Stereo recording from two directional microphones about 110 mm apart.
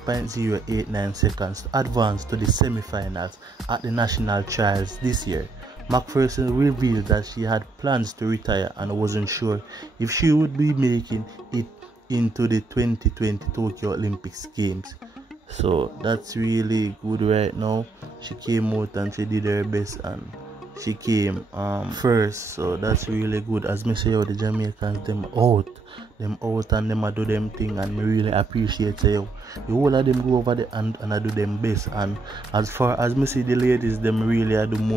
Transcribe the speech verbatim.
point zero eight nine seconds to advance to the semi-finals at the national trials this year. McPherson revealed that she had plans to retire and wasn't sure if she would be making it into the twenty twenty Tokyo Olympics Games. So that's really good right now. She came out and she did her best and she came um, first, so that's really good. As me say, how the Jamaicans them out, them out and them a do them thing, and me really appreciate you. The whole of them go over there and, and I do them best. And as far as me see the ladies, them really I do more.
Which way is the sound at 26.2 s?
30° right (ahead or behind).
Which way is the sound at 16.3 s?
35° right (ahead or behind).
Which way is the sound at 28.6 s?
40° right (ahead or behind).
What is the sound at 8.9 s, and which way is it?
Speech, 30° right (ahead or behind).